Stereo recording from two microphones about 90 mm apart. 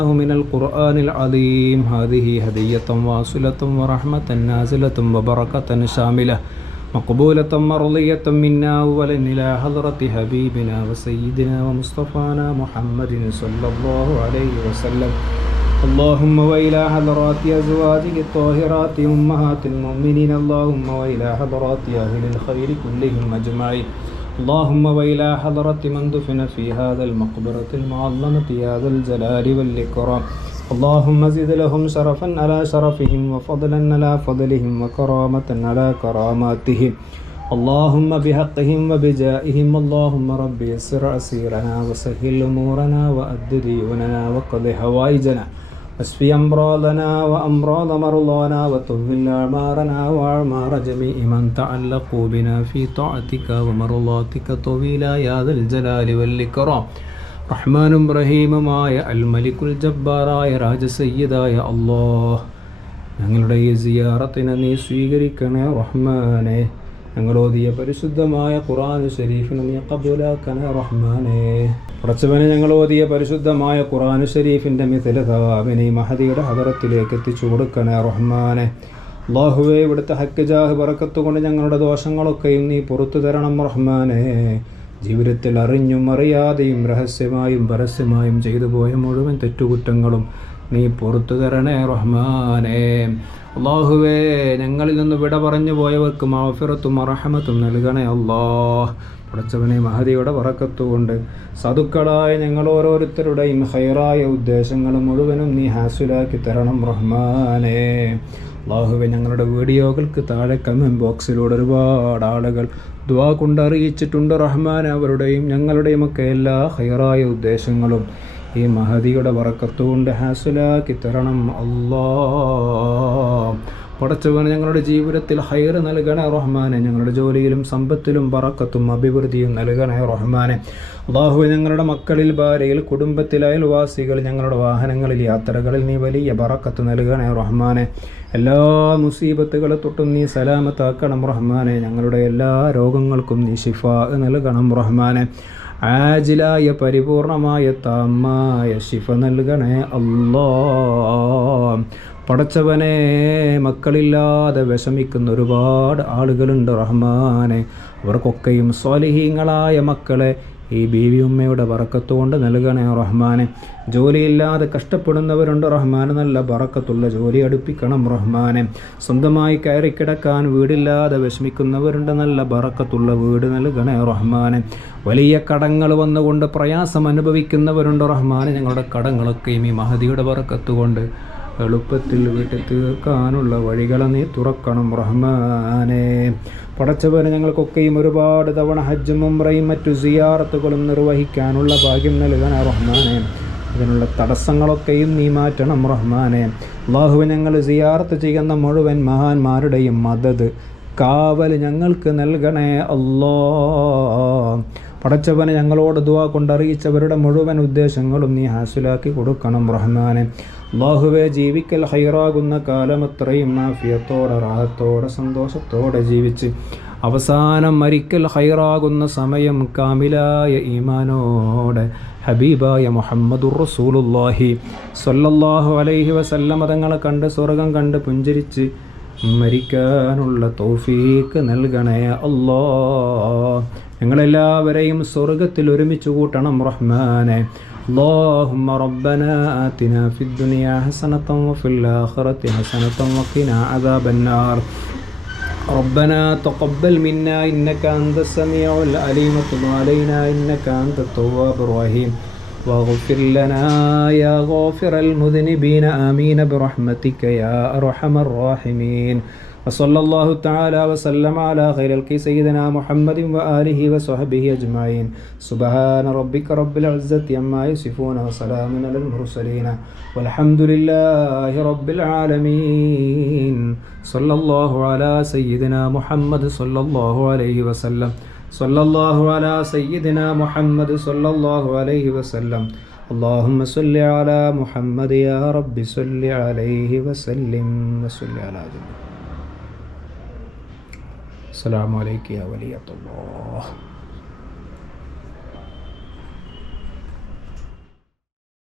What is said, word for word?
من القرآن العظيم هذه هدية واصلة ورحمة نازلة وبركة شاملة مقبولة مرضية منا أولا إلى حضرة حبيبنا وسيدنا ومصطفانا محمد صلى الله عليه وسلم اللهم وإلى حضرات أزواجك الطاهرات أمهات المؤمنين اللهم وإلى حضرات أهل الخير كلهم أجمعين اللهم وإلى حضرة من دفن في هذا المقبرة المعظمة يا ذا الجلال والإكرام اللهم زد لهم شرفا على شرفهم وفضلا على فضلهم وكرامة على كراماتهم اللهم بحقهم وبجائهم اللهم رب يسر عسيرنا وسهل أمورنا وأد ديوننا وقض حوائجنا واشف أمراضنا وأمراض مرضانا وطول أعمارنا وأعمار جميع من تعلقوا بنا في طاعتك ومرضاتك طويلا يا ذا الجلال والإكرام റഹ്മാനും റഹീമുമായ അൽ മലിക്കുൽ ജബ്ബാറായ രാജസയ്യിദായ അല്ലാഹ് ഞങ്ങളുടെ ഈ സിയാറത്തിനെ നീ സ്വീകരിക്കണേ റഹ്മാനെ. ഞങ്ങളോദിയ പരിശുദ്ധമായ ഖുർആൻ ശരീഫിനെ നീ ഖബൂലാക്കണേ റഹ്മാനെ. പടച്ചവനെ ഞങ്ങളോദിയ പരിശുദ്ധമായ ഖുർആൻ ശരീഫിൻ്റെ മിഥലതാവിനെ മഹദിയുടെ ഹദറത്തിലേക്ക് എത്തിച്ചു കൊടുക്കണേ റഹ്മാനെ. അല്ലാഹുവേ, ഇവിടുത്തെ ഹക്ക് ജാഹ് ബറക്കത്ത് കൊണ്ട് ഞങ്ങളുടെ ദോഷങ്ങളൊക്കെയും നീ പുറത്തു തരണം റഹ്മാനെ. ജീവിതത്തിൽ അറിഞ്ഞും അറിയാതെയും രഹസ്യമായും പരസ്യമായും ചെയ്തു പോയ മുഴുവൻ തെറ്റുകുറ്റങ്ങളും നീ പുറത്തു തരണേ റഹ്മാനെ. അല്ലാഹുവേ, ഞങ്ങളിൽ നിന്ന് വിട പറഞ്ഞു പോയവർക്ക് മഗ്ഫിറത്തും റഹ്മത്തും നൽകണേ അല്ലാഹ്. പടച്ചവനെ, മഹദിയുടെ ബറക്കത്തുകൊണ്ട് സദുക്കളായ ഞങ്ങൾ ഓരോരുത്തരുടെയും ഖൈറായ ഉദ്ദേശങ്ങൾ മുഴുവനും നീ ഹാസിലാക്കി തരണം റഹ്മാനെ. അല്ലാഹുവേ, ഞങ്ങളുടെ വീഡിയോകൾക്ക് താഴെ കമൻറ്റ് ബോക്സിലൂടെ ഒരുപാട് ആളുകൾ ദുആ കൊണ്ട് അറിയിച്ചിട്ടുണ്ട് റഹ്മാൻ. അവരുടെയും ഞങ്ങളുടെയും ഒക്കെ എല്ലാ ഖൈറായ ഉദ്ദേശങ്ങളും ഈ മഹദിയുടെ ബറക്കത്ത് കൊണ്ട് ഹാസിലാക്കി തരണം അല്ലാഹ്. പടച്ചവൻ, ഞങ്ങളുടെ ജീവിതത്തിൽ ഖൈർ നൽകണേ റഹ്മാനെ. ഞങ്ങളുടെ ജോലിയിലും സമ്പത്തിലും ബറക്കത്തും അഭിവൃദ്ധിയും നൽകണേ റഹ്മാനെ. അല്ലാഹുവേ, ഞങ്ങളുടെ മക്കളിൽ, ഭാര്യയിൽ, കുടുംബത്തിൽ, അയൽവാസികൾ, ഞങ്ങളുടെ വാഹനങ്ങളിൽ, യാത്രകളിൽ നീ വലിയ ബറക്കത്ത് നൽകണേ റഹ്മാനെ. എല്ലാ മുസീബത്തുകളെ തൊട്ടും നീ സലാമത്താക്കണം റഹ്മാനെ. ഞങ്ങളുടെ എല്ലാ രോഗങ്ങൾക്കും നീ ശിഫാ നൽകണം റഹ്മാനെ. ആജിലായ പരിപൂർണമായ താമായ ശിഫ നൽകണേ അല്ലാഹ്. പടച്ചവനെ, മക്കളില്ലാതെ വിഷമിക്കുന്ന ഒരുപാട് ആളുകളുണ്ട് റഹ്മാനെ. അവർക്കൊക്കെയും സ്വാലിഹീങ്ങളായ മക്കളെ ഈ ബീവി ഉമ്മയുടെ ബറക്കത്ത് കൊണ്ട് നൽകണേ റഹ്മാനെ. ജോലിയില്ലാതെ കഷ്ടപ്പെടുന്നവരുണ്ട് റഹ്മാനെ. നല്ല ബറക്കത്തുള്ള ജോലി അടുപ്പിക്കണം റഹ്മാനെ. സ്വന്തമായി കയറിക്കിടക്കാൻ വീടില്ലാതെ വിഷമിക്കുന്നവരുണ്ട്. നല്ല ബറക്കത്തുള്ള വീട് നൽകണേ റഹ്മാനെ. വലിയ കടങ്ങൾ വന്നുകൊണ്ട് പ്രയാസം അനുഭവിക്കുന്നവരുണ്ട് റഹ്മാനെ. ഞങ്ങളുടെ കടങ്ങളൊക്കെയും ഈ മഹദിയുടെ ബറക്കത്ത് കൊണ്ട് എളുപ്പത്തിൽ വീട്ടിൽ തീർക്കാനുള്ള വഴികളെ നീ തുറക്കണം റഹ്മാനെ. പടച്ചവനെ, ഞങ്ങൾക്കൊക്കെയും ഒരുപാട് തവണ ഹജ്ജും ഉംറയും മറ്റു സിയാറത്തുകളും നിർവഹിക്കാനുള്ള ഭാഗ്യം നൽകണേ റഹ്മാനെ. ഇതിനുള്ള തടസ്സങ്ങളൊക്കെയും നീ മാറ്റണം റഹ്മാനെ. അല്ലാഹുവേ, ഞങ്ങൾ സിയാറത്ത് ചെയ്യുന്ന മുഴുവൻ മഹാന്മാരുടെയും മദദ്, കാവൽ ഞങ്ങൾക്ക് നൽകണേ അല്ലാഹ്. പടച്ചവനെ, ഞങ്ങളോട് ദുആ കൊണ്ടറിയിച്ചവരുടെ മുഴുവൻ ഉദ്ദേശങ്ങളും നീ ഹാസിലാക്കി കൊടുക്കണം റഹ്മാനെ. അല്ലാഹുവേ, ജീവിക്കൽ ഹൈറാകുന്ന കാലമത്രയും ആഫിയത്തോടെ, റാഹത്തോടെ, സന്തോഷത്തോടെ ജീവിച്ച് അവസാനം മരിക്കൽ ഹൈറാകുന്ന സമയം കാമിലായ ഈമാനോടെ ഹബീബായ മുഹമ്മദുർ റസൂലുള്ളാഹി സ്വല്ലല്ലാഹു അലൈഹി വസല്ലം തങ്ങളെ കണ്ട് സ്വർഗം കണ്ട് പുഞ്ചിരിച്ച് മരിക്കാനുള്ള തൗഫീക്ക് നൽകണേ അല്ലാഹ്. ഞങ്ങളെല്ലാവരെയും സ്വർഗത്തിൽ ഒരുമിച്ച് കൂട്ടണം റഹ്മാനെ. اللهم ربنا آتنا في الدنيا حسنة وفي الآخرة حسنة وقنا عذاب النار. ربنا تقبل منا إنك أنت السميع العليم وتب علينا إنك أنت التواب الرحيم واغفر لنا يا غافر المذنبين آمين برحمتك يا أرحم الراحمين. وصلى الله تعالى وسلم على خير الخلق سيدنا محمد وآله وصحبه أجمعين. سبحان ربك رب العزة عما يصفون وسلام على المرسلين والحمد لله رب العالمين. صلى الله على سيدنا محمد صلى الله عليه وسلم. صلى الله على سيدنا محمد صلى الله عليه وسلم. اللهم صل على محمد يا رب صل عليه وسلم وصل على جنة. السلام عليك يا ولي الله.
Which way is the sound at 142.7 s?
45° right (ahead or behind).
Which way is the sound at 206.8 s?
45° right (ahead or behind).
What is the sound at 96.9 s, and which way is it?
Speech, 25° right (ahead or behind).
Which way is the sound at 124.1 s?
35° right (ahead or behind).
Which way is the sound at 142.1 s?
45° right (ahead or behind).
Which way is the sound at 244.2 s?
40° right (ahead or behind).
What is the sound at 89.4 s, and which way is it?
Speech, 30° right (ahead or behind).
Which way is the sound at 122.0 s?
30° right (ahead or behind).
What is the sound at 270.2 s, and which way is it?
Speech, 35° right (ahead or behind).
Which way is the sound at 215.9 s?
30° right (ahead or behind).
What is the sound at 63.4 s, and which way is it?
Speech, 35° right (ahead or behind).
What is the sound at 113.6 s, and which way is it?
Speech, 10° left (ahead or behind).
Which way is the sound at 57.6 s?
35° right (ahead or behind).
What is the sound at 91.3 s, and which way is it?
Speech, 30° right (ahead or behind).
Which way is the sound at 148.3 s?
40° right (ahead or behind).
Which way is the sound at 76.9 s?
35° right (ahead or behind).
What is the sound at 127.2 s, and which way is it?
Speech, 35° right (ahead or behind).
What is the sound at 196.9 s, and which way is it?
A man's voice, 35° right (ahead or behind).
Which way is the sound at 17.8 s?
35° right (ahead or behind).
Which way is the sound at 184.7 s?
35° right (ahead or behind).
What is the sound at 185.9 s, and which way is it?
A man's voice, 40° right (ahead or behind).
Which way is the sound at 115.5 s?
30° right (ahead or behind).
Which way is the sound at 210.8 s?
40° right (ahead or behind).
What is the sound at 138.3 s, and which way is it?
Speech, 40° right (ahead or behind).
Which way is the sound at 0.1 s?
35° right (ahead or behind).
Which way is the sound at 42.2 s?
35° right (ahead or behind).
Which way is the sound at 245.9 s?
30° right (ahead or behind).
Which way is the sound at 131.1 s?
35° right (ahead or behind).